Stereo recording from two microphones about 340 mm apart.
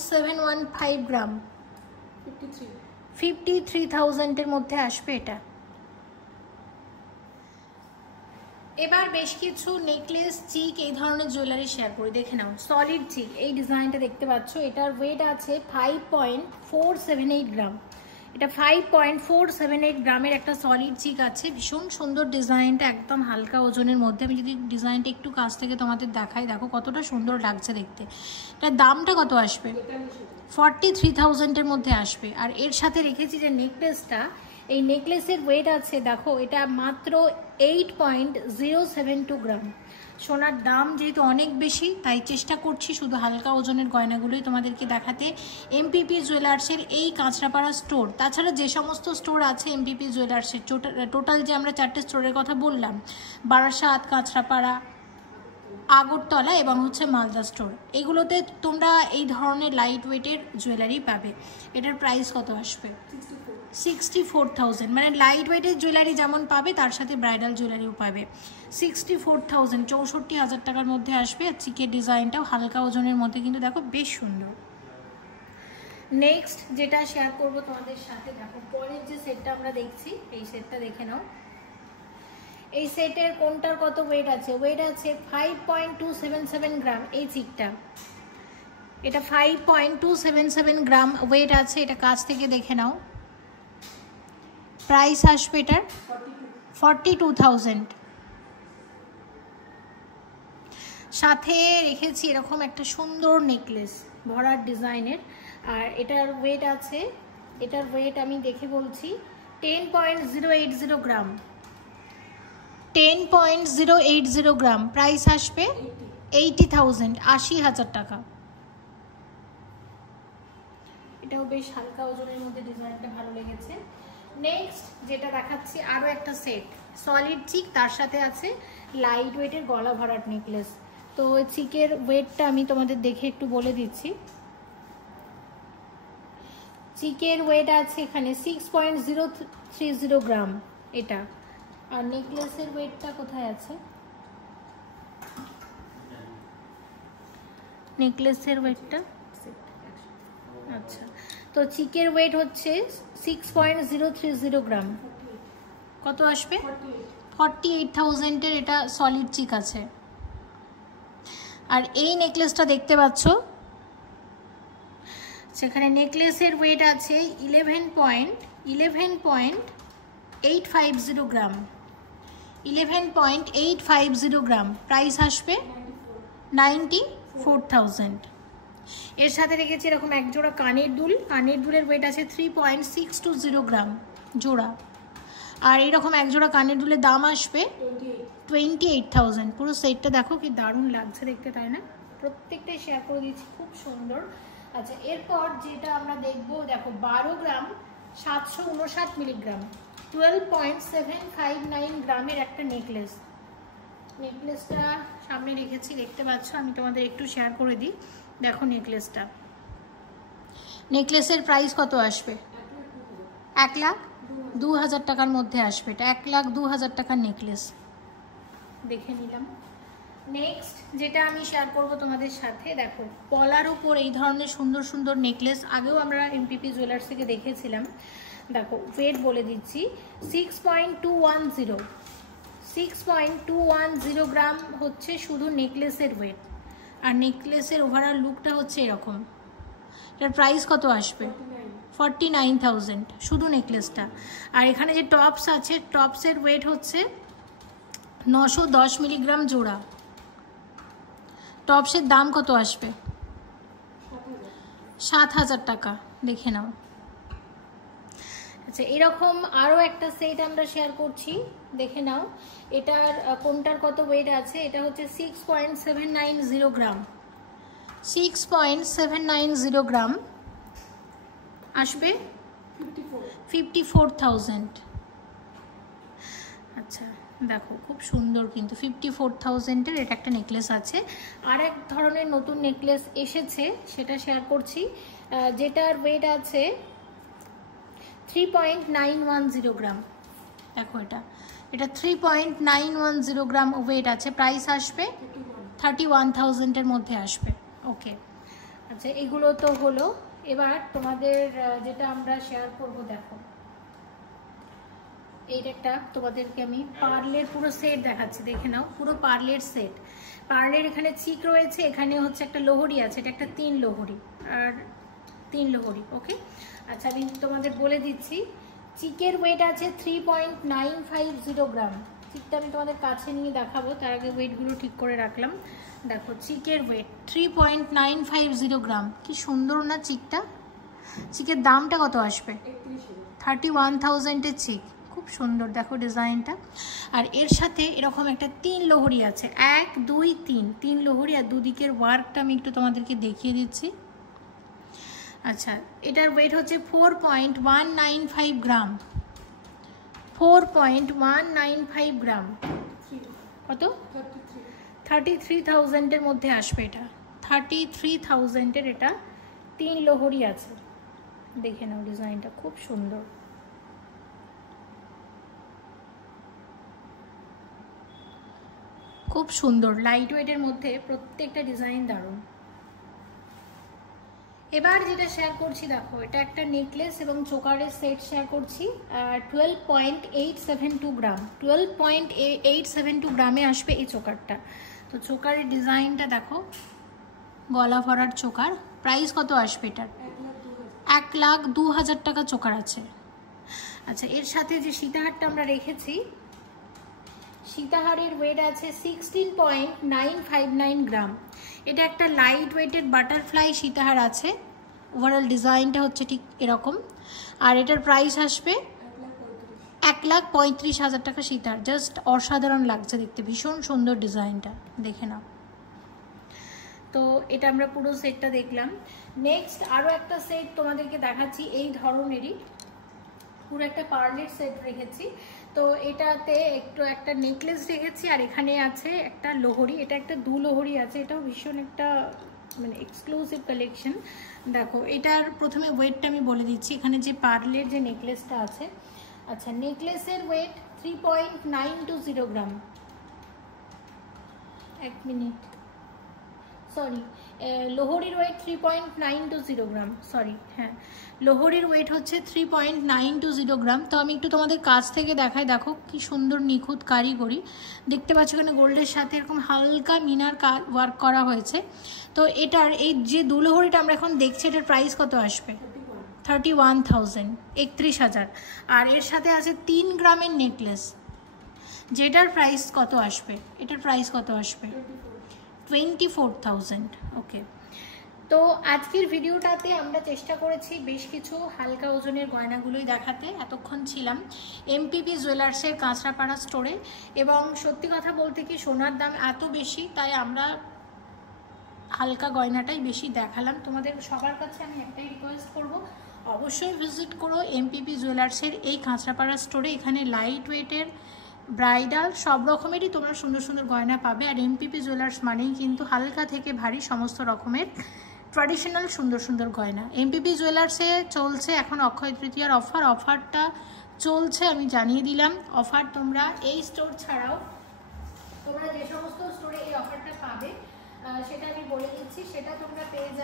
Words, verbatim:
Seven one five gram, fifty three থাউজেন্ডের মধ্যে আসবে এটা। এবার বেশ কিছু নেকলেস, চিক এই ধরনের জুয়েলারি শেয়ার করি, দেখে নাও। সলিড চিক, এই ডিজাইনটা দেখতে পাচ্ছ, এটার ওয়েট আছে five point four seven eight gram. এটা five point four seven eight গ্রামের একটা সলিড চিক আছে, ভীষণ সুন্দর ডিজাইনটা, একদম হালকা ওজনের মধ্যে। আমি যদি ডিজাইনটা একটু কাছ থেকে তোমাদের দেখাই, দেখো কতটা সুন্দর লাগছে দেখতে। এটার দামটা কত আসবে? ফর্টি থ্রি থাউজেন্ডের মধ্যে আসবে। আর এর সাথে রেখেছি যে নেকলেসটা, এই নেকলেসের ওয়েট আছে দেখো, এটা মাত্র eight point zero seven two gram. সোনার দাম যেহেতু অনেক বেশি, তাই চেষ্টা করছি শুধু হালকা ওজনের গয়নাগুলোই তোমাদেরকে দেখাতে। এমপিপি জুয়েলার্সের এই কাঁচরাপাড়া স্টোর, তাছাড়া যে সমস্ত স্টোর আছে এমপিপি জুয়েলার্সের, টোটাল যে আমরা চারটে স্টোরের কথা বললাম, বারাসাত, কাঁচরাপাড়া, আগরতলা এবং হচ্ছে মালদা স্টোর, এগুলোতে তোমরা এই ধরনের লাইট ওয়েটের জুয়েলারি পাবে। এটার প্রাইস কত আসবে? Sixty four thousand. মানে লাইট ওয়েটের জুয়েলারি যেমন পাবে, তার সাথে ব্রাইডাল জুয়েলারিও পাবে। সিক্সটি ফোর থাউজেন্ড, চৌষট্টি হাজার টাকার মধ্যে আসবে। আর চিকের ডিজাইনটাও হালকা ওজনের মধ্যে, কিন্তু দেখো বেশ সুন্দর। নেক্সট যেটা শেয়ার করবো তোমাদের সাথে, দেখো পরের যে সেটটা আমরা দেখছি, এই সেটটা দেখে নাও। এই সেটের কোনটার কত ওয়েট আছে? ওয়েট আছে five point two seven seven gram এই চিকটা। এটা five point two seven seven gram wait আছে। এটা কাছ থেকে দেখে নাও। প্রাইস আসবে এটার ফর্টি টু থাউজেন্ড। সাথে রেখেছি এরকম একটা সুন্দর নেকলেস ভরার ডিজাইনের, আর এটার ওয়েট আছে, এটার ওয়েট আমি দেখে বলছি, ten point zero eight zero gram. Ten point zero eight zero gram. Price আসবে এইটি থাউজেন্ড, আশি হাজার টাকা। এটাও বেশ হালকা ওজনের মধ্যে, ডিজাইনটা ভালো লেগেছে। নেক্সট যেটা দেখাচ্ছি, আরও একটা সেট সলিড চিক, তার সাথে আছে লাইট ওয়েটের গলা ভরাট নেকলেস। তো ওই চিকের ওয়েটটা আমি তোমাদের দেখে একটু বলে দিচ্ছি। চিকের ওয়েট আছে এখানে six point zero three zero gram এটা। আর নেকলেসের ওয়েটটা কোথায় আছে? নেকলেসের ওয়েটটা আচ্ছা, তো চিকের ওয়েট হচ্ছে six point zero three zero gram. কত আসবে? ফর্টি এইট থাউজেন্ডের এটা সলিড চিক আছে। আর এই নেকলেসটা দেখতে পাচ্ছ, সেখানে নেকলেসের ওয়েট আছে eleven point eleven point eight five zero gram. Eleven point eight five zero gram. Price আসবে নাইনটি ফোর থাউজেন্ড। এর সাথে রেখেছি এরকম এক জোড়া কানের দুল। কানের দুলের ওয়েট আছে three point six two zero gram জোড়া। আর এইরকম এক জোড়া কানের দুলের দাম আসবে টোয়েন্টি এইট থাউজেন্ড। পুরো সেটটা দেখো কি দারুণ লাগছে দেখতে, তাই না? প্রত্যেকটাই শেয়ার করে দিচ্ছি, খুব সুন্দর। আচ্ছা, এরপর যেটা আমরা দেখবো, দেখো বারো গ্রাম সাতশো উনষাট milligram, twelve point seven five nine গ্রামের একটা নেকলেস। নেকলেসটা সামনে রেখেছি দেখতে পাচ্ছ, আমি তোমাদের একটু শেয়ার করে দিই। দেখো নেকলেসটা, নেকলেসের প্রাইস কত আসবে? এক লাখ দু হাজার টাকার মধ্যে আসবে। এটা এক লাখ দু হাজার টাকার নেকলেস দেখে নিলাম। নেক্সট যেটা আমি শেয়ার করব তোমাদের সাথে, দেখো পলার উপর এই ধরনের সুন্দর সুন্দর নেকলেস আগেও আমরা এমপিপি জুয়েলার্স থেকে দেখেছিলাম। দেখো ওয়েট বলে দিচ্ছি, six point two one zero six point two one zero gram হচ্ছে শুধু নেকলেসের ওয়েট। আর নেকলেসের ওভারঅল লুকটা হচ্ছে এরকম। এটার প্রাইস কত আসবে? ফর্টি নাইন থাউজেন্ড শুধু নেকলেসটা। আর এখানে যে টপস আছে, টপসের ওয়েট হচ্ছে নশো দশ মিলিগ্রাম জোড়া। টপসের দাম কত আসবে? সাত হাজার টাকা। দেখে নাও। আচ্ছা, এরকম আরও একটা সেট আমরা শেয়ার করছি, দেখে নাও। এটার কোনটার কত ওয়েট আছে? এটা হচ্ছে six point seven nine zero gram. Six point seven nine zero gram. আসবে ফিফটি ফোর থাউজেন্ড। আচ্ছা দেখো খুব সুন্দর কিন্তু ফিফটি ফোর থাউজেন্ডের এটা একটা নেকলেস আছে। আর এক ধরনের নতুন নেকলেস এসেছে সেটা শেয়ার করছি, যেটার ওয়েট আছে three point nine one zero gram. দেখো এটা এটা three point nine one zero gram wait আছে। প্রাইস আসবে থার্টি ওয়ান থাউজেন্ডের মধ্যে আসবে। ওকে আচ্ছা এগুলো তো হলো। এবার তোমাদের যেটা আমরা শেয়ার করব, দেখো এইটা তোমাদেরকে আমি পার্লের পুরো সেট দেখাচ্ছি, দেখে নাও পুরো পার্লের সেট। পার্লের এখানে চিক রয়েছে, এখানে হচ্ছে একটা লোহরি আছে, এটা একটা তিন লোহরি আর তিন লোহরি। ওকে আচ্ছা আমি তোমাদের বলে দিচ্ছি, চিকের ওয়েট আছে three point nine five zero gram. চিকটা আমি তোমাদের কাছে নিয়ে দেখাবো, তার আগে ওয়েটগুলো ঠিক করে রাখলাম। দেখো চিকের wait three point nine five zero gram. কি সুন্দর না চিকটা। চিকের দামটা কত আসবে? থার্টি ওয়ান থাউজেন্ডের চিক, খুব সুন্দর দেখো ডিজাইনটা। আর এর সাথে এরকম একটা তিন লোহরি আছে, এক দুই তিন তিন লোহরি। আর দুদিকের ওয়ার্কটা আমি একটু তোমাদেরকে দেখিয়ে দিচ্ছি। আচ্ছা এটার ওয়েট হচ্ছে four point one nine five gram. Four point one nine five gram কত? থার্টি থ্রি থাউজেন্ডের মধ্যে আসবে এটা। থার্টি থ্রি থাউজেন্ডের এটা তিন লোহরি আছে। দেখে নাও ডিজাইনটা খুব সুন্দর। খুব সুন্দর লাইট ওয়েটের মধ্যে প্রত্যেকটা ডিজাইন দারুণ। এবার যেটা শেয়ার করছি দেখো এটা একটা নেকলেস এবং চোকারের সেট শেয়ার করছি। Twelve point eight seven two gram twelve point eight seven two গ্রামে আসবে এই চোকারটা। তো চোকারের ডিজাইনটা দেখো, গলা ভরার চোকার। প্রাইস কত আসবে এটার? এক লাখ দু হাজার টাকা চোকার আছে। আচ্ছা এর সাথে যে সীতাহারটা আমরা রেখেছি, সীতাহারের ওয়েট আছে sixteen point nine five nine গ্রাম। এটা একটা লাইট ওয়েটেড বাটারফ্লাই সীতাহার আছে। ওভারঅল ডিজাইনটা হচ্ছে ঠিক এরকম। আর এটার প্রাইস আসবে এক লাখ পঁয়ত্রিশ হাজার টাকা সীতাহার। জাস্ট অসাধারণ লাগছে দেখতে, ভীষণ সুন্দর ডিজাইনটা, দেখে নাও। তো এটা আমরা পুরো সেটটা দেখলাম। নেক্সট আরও একটা সেট তোমাদেরকে দেখাচ্ছি এই ধরনেরই, পুরো একটা পার্লের সেট রেখেছি। তো এটাতে একটু একটা নেকলেস রেখেছি আর এখানে আছে একটা লোহরি। এটা একটা দু লোহরি আছে, এটাও ভীষণ একটা মানে এক্সক্লুসিভ কালেকশন। দেখো এটার প্রথমে ওয়েটটা আমি বলে দিচ্ছি। এখানে যে পার্লের যে নেকলেসটা আছে, আচ্ছা নেকলেসের wait three point nine two zero gram. এক minute sorry লোহরির wait three point nine two zero gram sorry হ্যাঁ লোহরির ওয়েট হচ্ছে three point nine two zero gram. তো আমি একটু তোমাদের কাছ থেকে দেখাই, দেখো কি সুন্দর নিখুঁত কারিগরি। দেখতে পাচ্ছ এখানে গোল্ডের সাথে এরকম হালকা মিনার ওয়ার্ক করা হয়েছে। তো এটার এই যে দু লোহরিটা আমরা এখন দেখছি, এটার প্রাইস কত আসবে? থার্টি ওয়ান থাউজেন্ড একত্রিশ হাজার। আর এর সাথে আছে তিন গ্রামের নেকলেস, যেটার প্রাইস কত আসবে? এটার প্রাইস কত আসবে? Twenty four thousand. ওকে তো আজকের ভিডিওটাতে আমরা চেষ্টা করেছি বেশ কিছু হালকা ওজনের গয়নাগুলোই দেখাতে। এতক্ষণ ছিলাম এমপিপি জুয়েলার্সের কাঁচরাপাড়া স্টোরে। এবং সত্যি কথা বলতে কি সোনার দাম এত বেশি, তাই আমরা হালকা গয়নাটাই বেশি দেখালাম। তোমাদের সবার কাছে আমি একটাই রিকোয়েস্ট করব, অবশ্যই ভিজিট করো এমপিপি জুয়েলার্সের এই কাঁচরাপাড়া স্টোরে। এখানে লাইট ওয়েটের ব্রাইডাল সব রকমেরই তোমরা সুন্দর সুন্দর গয়না পাবে। আর এমপিপি জুয়েলার্স মানেই কিন্তু হালকা থেকে ভারী সমস্ত রকমের ট্র্যাডিশনাল সুন্দর সুন্দর গয়না। এমপিপি জুয়েলার্সে চলছে এখন অক্ষয় তৃতীয়ার অফার। অফারটা চলছে আমি জানিয়ে দিলাম। অফার তোমরা এই স্টোর ছাড়াও তোমরা যে সমস্ত স্টোরে এই অফারটা পাবে সেটা আমি বলে দিচ্ছি, সেটা তোমরা পেয়ে যাবে।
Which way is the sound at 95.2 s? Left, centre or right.
Centre.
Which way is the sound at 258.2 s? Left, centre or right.
Left.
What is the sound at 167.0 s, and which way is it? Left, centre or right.
A woman's voice, left.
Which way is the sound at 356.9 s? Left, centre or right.
Centre.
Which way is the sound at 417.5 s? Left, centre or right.
Left.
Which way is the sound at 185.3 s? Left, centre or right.
Centre.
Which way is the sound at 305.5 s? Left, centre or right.
Left.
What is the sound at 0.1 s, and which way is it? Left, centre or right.
A woman's voice, centre.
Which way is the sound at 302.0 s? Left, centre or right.
Left.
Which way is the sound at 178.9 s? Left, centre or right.
Left.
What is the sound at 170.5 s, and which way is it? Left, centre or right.
A woman's voice, left.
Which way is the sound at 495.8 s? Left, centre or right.
Left.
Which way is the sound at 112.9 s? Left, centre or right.
Centre.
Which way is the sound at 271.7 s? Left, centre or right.
Left.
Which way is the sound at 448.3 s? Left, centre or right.
Left.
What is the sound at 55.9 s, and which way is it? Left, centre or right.
A woman's voice, centre.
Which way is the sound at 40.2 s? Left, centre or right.
Left.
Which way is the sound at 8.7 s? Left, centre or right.
Left.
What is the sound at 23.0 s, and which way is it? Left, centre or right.
A woman's voice, left.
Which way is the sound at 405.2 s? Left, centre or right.
Centre.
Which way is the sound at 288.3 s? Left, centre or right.
Left.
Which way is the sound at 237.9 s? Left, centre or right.
Left.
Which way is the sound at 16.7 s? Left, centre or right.
Left.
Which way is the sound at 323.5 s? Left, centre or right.
Left.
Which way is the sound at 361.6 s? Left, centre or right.
Left.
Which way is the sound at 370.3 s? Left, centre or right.
Left.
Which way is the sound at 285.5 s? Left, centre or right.
Left.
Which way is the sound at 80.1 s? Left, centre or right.
Left.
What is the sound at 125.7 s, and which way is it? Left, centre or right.
A woman's voice, left.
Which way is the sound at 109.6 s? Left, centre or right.
Left.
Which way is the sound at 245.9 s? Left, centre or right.
Left.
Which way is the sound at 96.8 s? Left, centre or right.
Centre.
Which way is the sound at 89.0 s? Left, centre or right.
Left.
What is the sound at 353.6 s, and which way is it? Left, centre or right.
A woman's voice, left.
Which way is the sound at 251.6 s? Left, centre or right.
Centre.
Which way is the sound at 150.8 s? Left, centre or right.
Left.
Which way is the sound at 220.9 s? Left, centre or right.
Left.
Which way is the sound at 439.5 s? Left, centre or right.
Left.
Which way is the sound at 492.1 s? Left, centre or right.
Centre.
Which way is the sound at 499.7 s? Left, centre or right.
Centre.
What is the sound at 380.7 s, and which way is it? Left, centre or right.
A woman's voice, left.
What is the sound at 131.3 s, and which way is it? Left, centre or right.
A woman's voice, left.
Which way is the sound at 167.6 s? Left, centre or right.
Left.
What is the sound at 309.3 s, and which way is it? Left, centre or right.
A woman's voice, left.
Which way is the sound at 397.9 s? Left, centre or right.
Left.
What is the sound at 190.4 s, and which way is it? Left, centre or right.
A woman's voice, left.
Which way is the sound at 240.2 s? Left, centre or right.
Centre.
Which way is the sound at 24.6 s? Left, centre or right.
Centre.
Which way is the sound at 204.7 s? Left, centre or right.
Left.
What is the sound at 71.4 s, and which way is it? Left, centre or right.
A woman's voice, centre.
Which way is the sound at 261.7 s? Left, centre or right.
Left.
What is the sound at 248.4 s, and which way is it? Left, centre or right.
A woman's voice, left.